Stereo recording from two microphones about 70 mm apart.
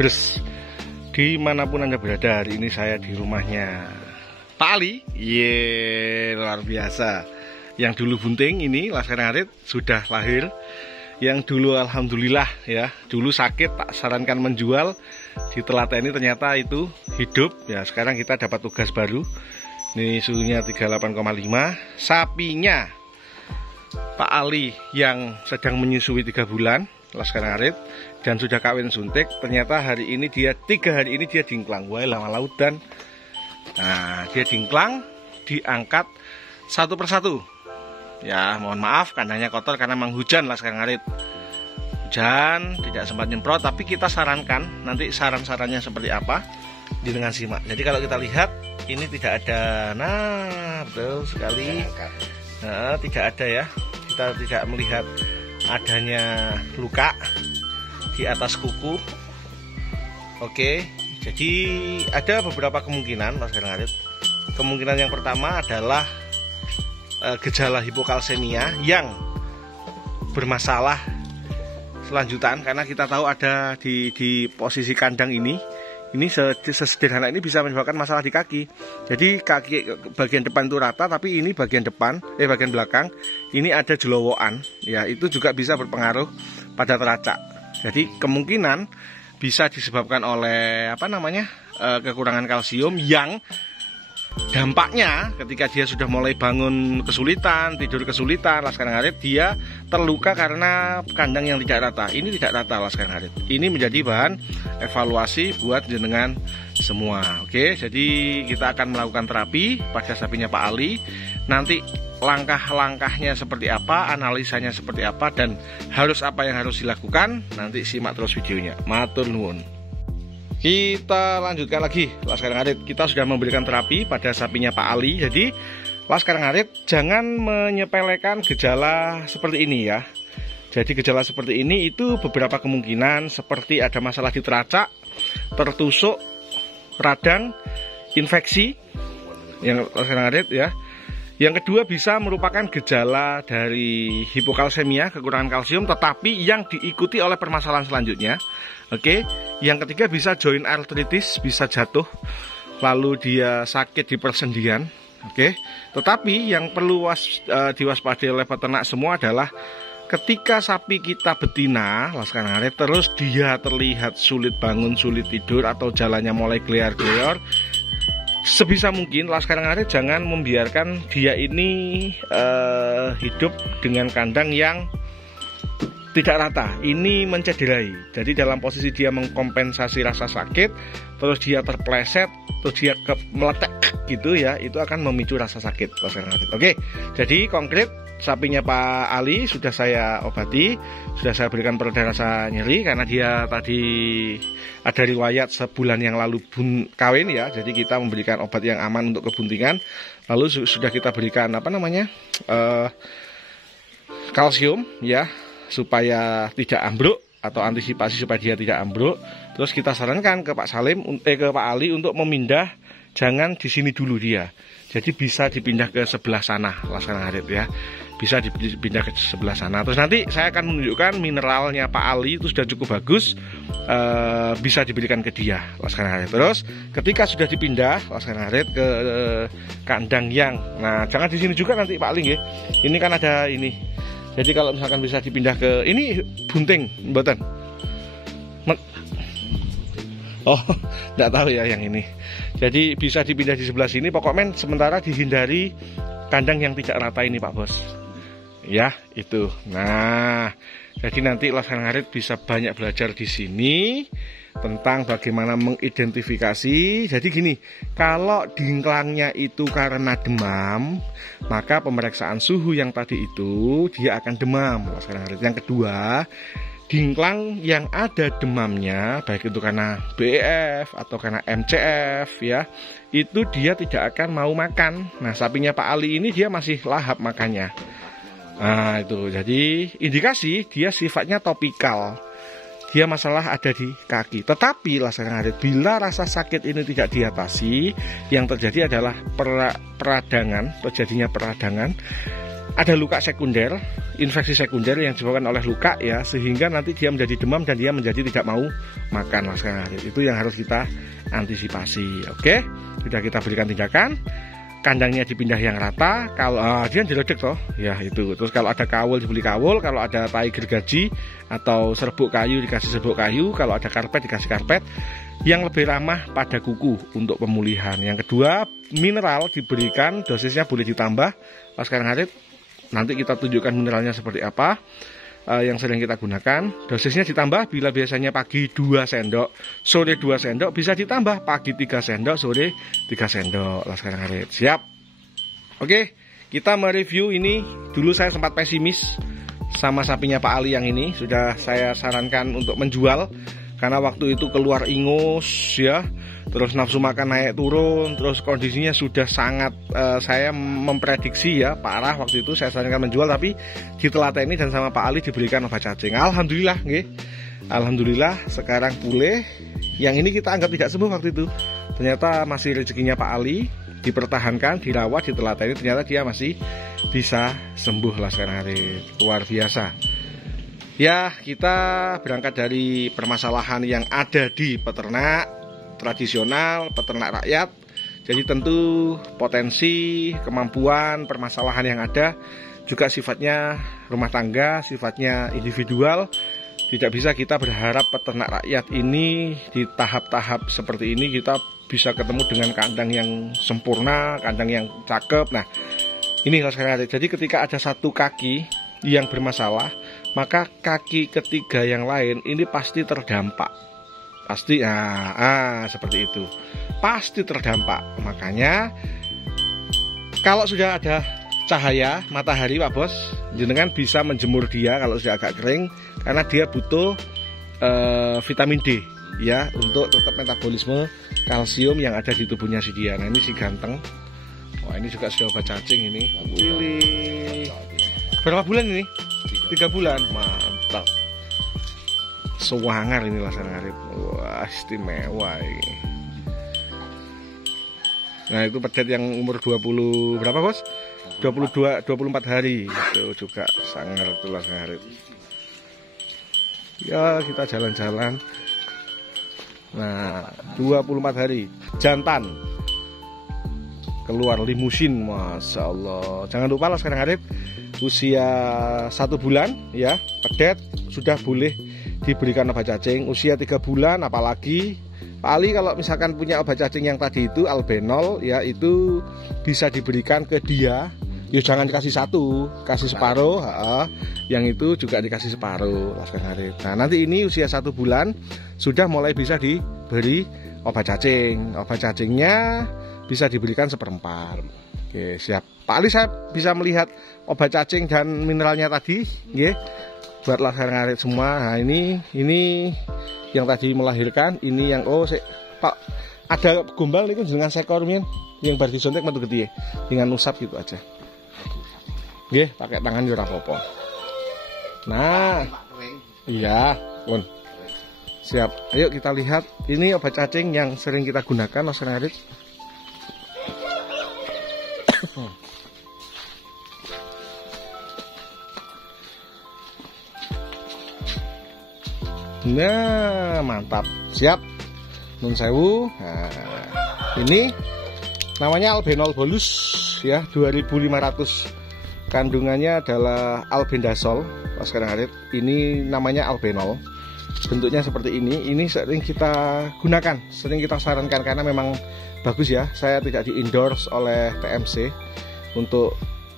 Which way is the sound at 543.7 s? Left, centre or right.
Left.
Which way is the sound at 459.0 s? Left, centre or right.
Left.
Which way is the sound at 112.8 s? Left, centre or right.
Centre.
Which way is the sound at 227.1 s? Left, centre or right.
Left.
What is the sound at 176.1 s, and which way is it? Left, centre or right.
Speech, left.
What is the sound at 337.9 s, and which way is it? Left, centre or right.
Speech, left.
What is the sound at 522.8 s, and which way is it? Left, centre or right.
Music, left.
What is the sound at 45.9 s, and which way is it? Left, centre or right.
Speech, centre.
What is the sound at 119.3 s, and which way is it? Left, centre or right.
Speech, centre.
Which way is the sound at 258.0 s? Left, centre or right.
Right.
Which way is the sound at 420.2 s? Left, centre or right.
Left.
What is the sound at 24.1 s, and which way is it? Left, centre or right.
Speech, centre.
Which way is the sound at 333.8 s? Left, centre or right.
Left.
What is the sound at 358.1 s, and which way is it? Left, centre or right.
Speech, left.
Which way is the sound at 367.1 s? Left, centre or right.
Left.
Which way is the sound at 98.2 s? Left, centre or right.
Centre.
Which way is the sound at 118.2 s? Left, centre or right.
Left.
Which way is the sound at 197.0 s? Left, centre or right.
Left.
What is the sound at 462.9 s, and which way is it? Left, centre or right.
A man's voice, left.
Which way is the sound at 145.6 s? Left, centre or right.
Left.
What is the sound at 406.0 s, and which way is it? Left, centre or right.
Speech, centre.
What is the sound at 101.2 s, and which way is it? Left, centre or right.
Music, centre.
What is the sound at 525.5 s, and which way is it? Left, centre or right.
Speech, left.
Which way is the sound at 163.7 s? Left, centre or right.
Left.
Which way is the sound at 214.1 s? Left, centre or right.
Left.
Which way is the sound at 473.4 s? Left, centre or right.
Left.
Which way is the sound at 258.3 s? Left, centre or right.
Right.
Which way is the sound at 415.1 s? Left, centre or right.
Left.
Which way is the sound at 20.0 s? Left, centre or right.
Centre.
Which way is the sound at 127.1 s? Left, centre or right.
Left.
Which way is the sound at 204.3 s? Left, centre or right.
Left.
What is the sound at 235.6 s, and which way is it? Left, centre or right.
A man's voice, left.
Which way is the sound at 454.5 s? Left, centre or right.
Left.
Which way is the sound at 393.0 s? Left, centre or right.
Centre.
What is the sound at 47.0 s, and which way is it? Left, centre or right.
Speech, centre.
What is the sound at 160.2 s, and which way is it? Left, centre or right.
Wind chime, left.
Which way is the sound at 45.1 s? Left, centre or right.
Centre.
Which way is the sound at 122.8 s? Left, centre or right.
Centre.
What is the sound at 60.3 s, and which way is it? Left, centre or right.
Speech, centre.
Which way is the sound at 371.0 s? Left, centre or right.
Centre.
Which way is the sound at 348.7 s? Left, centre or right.
Left.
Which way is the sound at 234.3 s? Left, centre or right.
Left.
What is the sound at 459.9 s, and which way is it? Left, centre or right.
Speech, left.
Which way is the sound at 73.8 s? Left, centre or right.
Left.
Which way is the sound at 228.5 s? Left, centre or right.
Left.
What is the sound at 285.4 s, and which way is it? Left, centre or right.
Speech, left.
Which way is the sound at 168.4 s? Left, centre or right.
Left.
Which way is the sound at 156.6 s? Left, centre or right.
Left.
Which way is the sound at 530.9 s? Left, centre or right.
Left.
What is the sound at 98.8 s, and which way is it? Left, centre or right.
Speech, centre.